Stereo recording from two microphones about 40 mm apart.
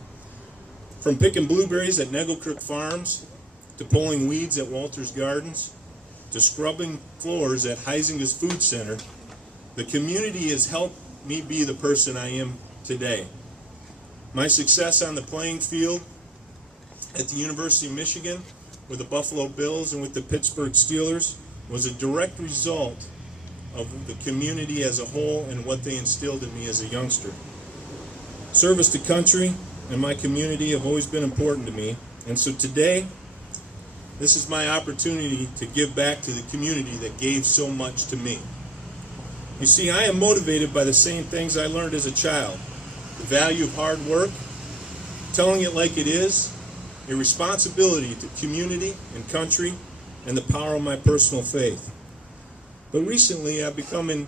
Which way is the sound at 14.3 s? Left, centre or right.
Right.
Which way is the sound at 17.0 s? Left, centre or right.
Right.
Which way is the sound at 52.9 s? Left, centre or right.
Right.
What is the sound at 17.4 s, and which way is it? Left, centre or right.
Speech, right.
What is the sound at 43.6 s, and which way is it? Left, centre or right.
A man's voice, right.